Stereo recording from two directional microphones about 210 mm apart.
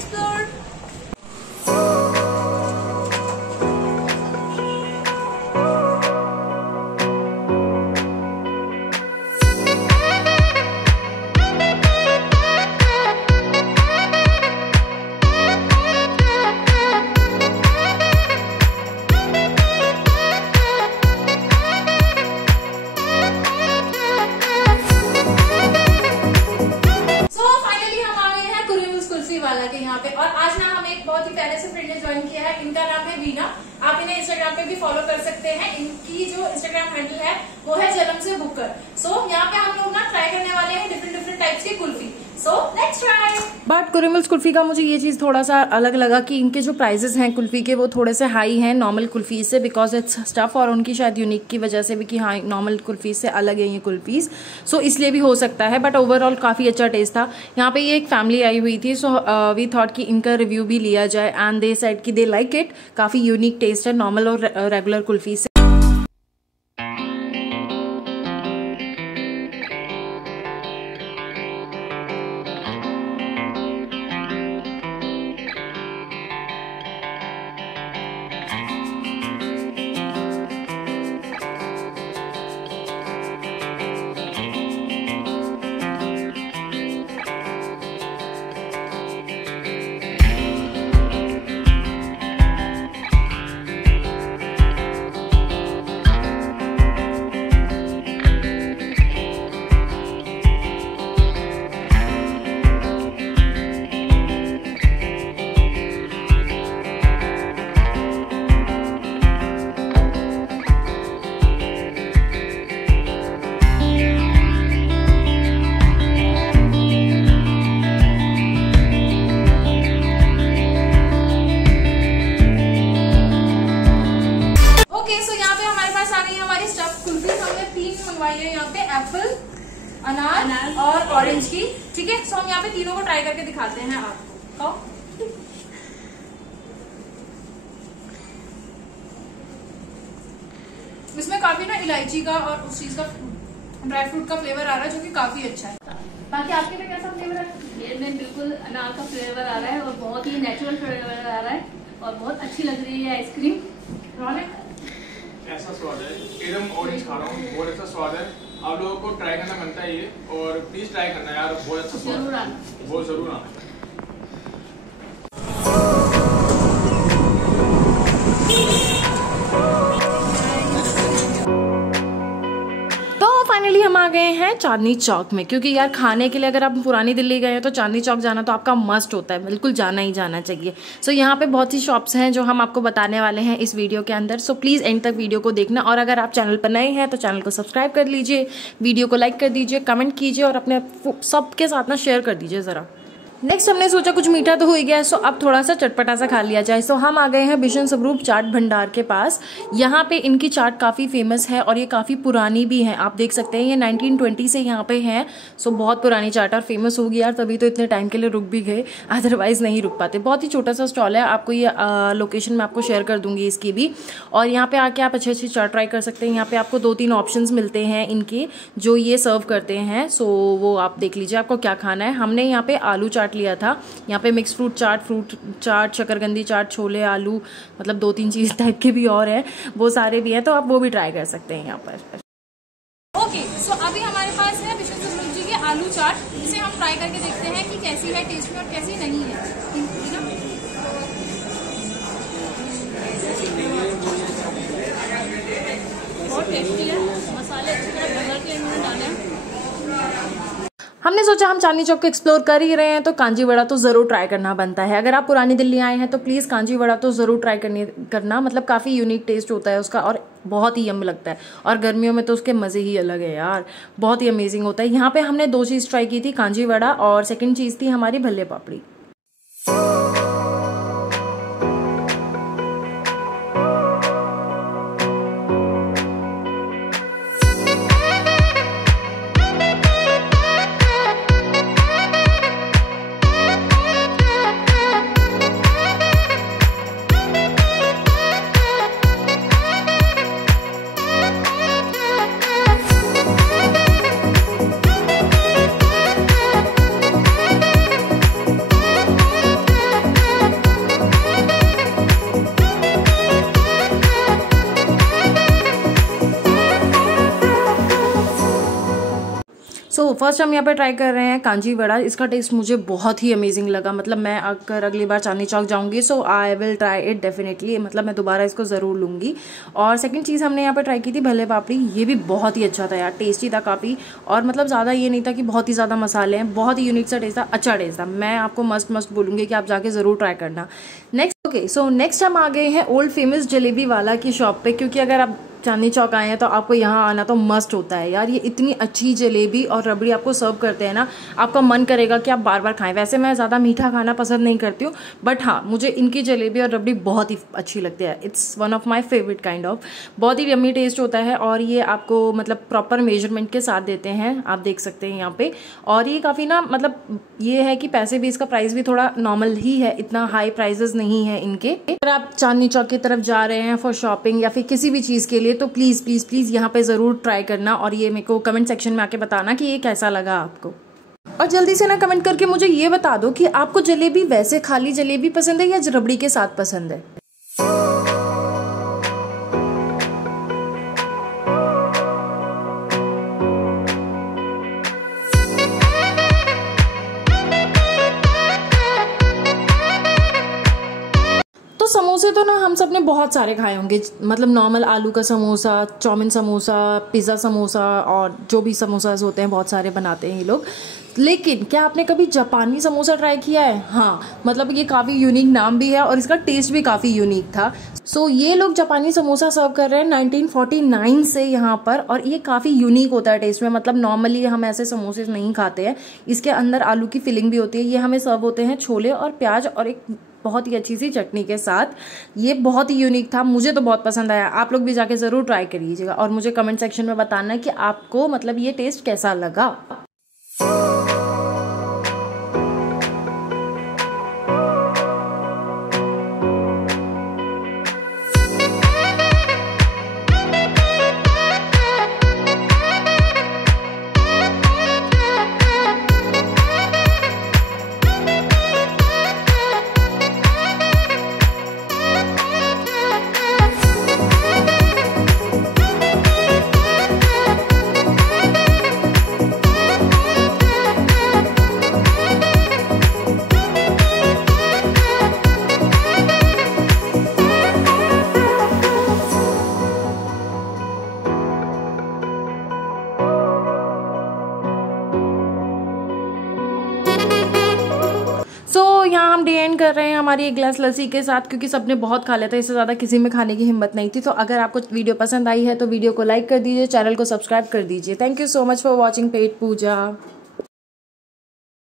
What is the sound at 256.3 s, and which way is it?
A woman's voice, 10° right (ahead or behind).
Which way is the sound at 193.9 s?
Centre (ahead or behind).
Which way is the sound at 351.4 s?
10° right (ahead or behind).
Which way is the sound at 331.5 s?
15° right (ahead or behind).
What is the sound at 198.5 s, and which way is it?
A woman's voice, 10° right (ahead or behind).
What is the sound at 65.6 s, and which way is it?
Music, centre (ahead or behind).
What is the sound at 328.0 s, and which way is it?
Speech, 5° right (ahead or behind).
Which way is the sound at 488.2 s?
20° right (ahead or behind).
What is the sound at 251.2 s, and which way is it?
A woman's voice, 5° right (ahead or behind).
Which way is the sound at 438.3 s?
Centre (ahead or behind).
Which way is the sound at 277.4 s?
Centre (ahead or behind).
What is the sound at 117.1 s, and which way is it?
Music, centre (ahead or behind).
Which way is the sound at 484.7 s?
5° left (ahead or behind).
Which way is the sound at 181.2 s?
5° left (ahead or behind).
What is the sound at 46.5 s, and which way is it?
A woman's voice, 10° left (ahead or behind).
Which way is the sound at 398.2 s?
35° right (ahead or behind).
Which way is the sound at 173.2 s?
10° right (ahead or behind).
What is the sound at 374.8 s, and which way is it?
A woman's voice, 10° right (ahead or behind).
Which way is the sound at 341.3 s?
Centre (ahead or behind).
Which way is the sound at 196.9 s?
15° left (ahead or behind).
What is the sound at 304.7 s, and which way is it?
Music, centre (ahead or behind).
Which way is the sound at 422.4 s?
10° right (ahead or behind).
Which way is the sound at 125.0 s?
Centre (ahead or behind).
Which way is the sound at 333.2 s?
10° right (ahead or behind).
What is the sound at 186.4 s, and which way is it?
A woman's voice, 10° right (ahead or behind).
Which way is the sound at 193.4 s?
20° right (ahead or behind).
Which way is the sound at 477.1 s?
Centre (ahead or behind).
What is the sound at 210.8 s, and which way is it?
Speech, centre (ahead or behind).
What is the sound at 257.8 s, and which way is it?
A woman's voice, 5° right (ahead or behind).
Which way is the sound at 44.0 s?
10° right (ahead or behind).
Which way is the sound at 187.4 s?
10° right (ahead or behind).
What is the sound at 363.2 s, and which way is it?
A woman's voice, 5° right (ahead or behind).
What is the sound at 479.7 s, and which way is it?
A woman's voice, 5° right (ahead or behind).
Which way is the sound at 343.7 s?
15° right (ahead or behind).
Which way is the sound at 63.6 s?
5° right (ahead or behind).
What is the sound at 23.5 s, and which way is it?
Music, centre (ahead or behind).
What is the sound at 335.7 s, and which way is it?
A woman's voice, 20° right (ahead or behind).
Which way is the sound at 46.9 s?
Centre (ahead or behind).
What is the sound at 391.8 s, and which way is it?
A woman's voice, 25° right (ahead or behind).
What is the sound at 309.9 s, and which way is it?
A woman's voice, 10° right (ahead or behind).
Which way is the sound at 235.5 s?
5° left (ahead or behind).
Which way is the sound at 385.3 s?
Centre (ahead or behind).